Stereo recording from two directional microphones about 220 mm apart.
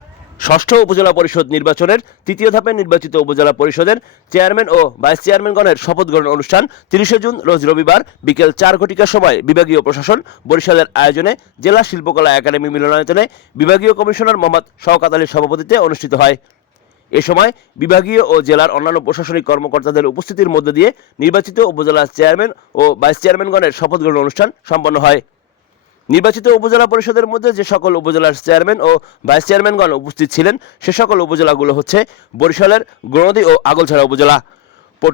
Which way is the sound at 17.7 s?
45° left (ahead or behind).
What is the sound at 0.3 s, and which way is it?
A man's voice, 40° left (ahead or behind).